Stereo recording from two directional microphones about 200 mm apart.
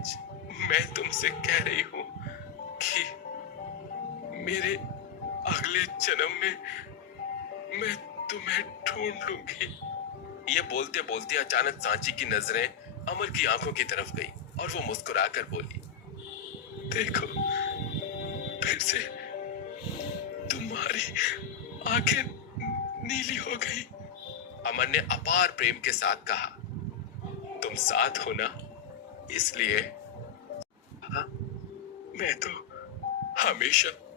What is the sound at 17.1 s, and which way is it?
Music, 55° left (ahead or behind).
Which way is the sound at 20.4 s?
35° left (ahead or behind).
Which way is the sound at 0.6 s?
50° left (ahead or behind).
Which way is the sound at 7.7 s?
50° left (ahead or behind).